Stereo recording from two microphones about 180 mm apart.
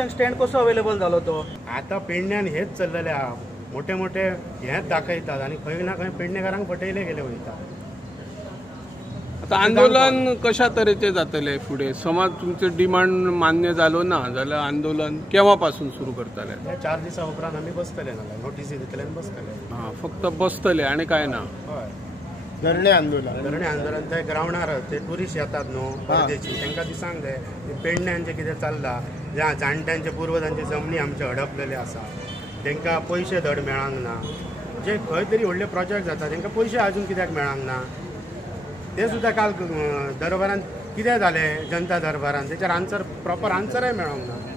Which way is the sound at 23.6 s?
10° left (ahead or behind).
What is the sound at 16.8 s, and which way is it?
A man's voice, centre (ahead or behind).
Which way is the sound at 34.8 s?
Centre (ahead or behind).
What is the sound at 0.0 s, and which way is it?
A man's voice, 10° left (ahead or behind).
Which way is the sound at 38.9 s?
Centre (ahead or behind).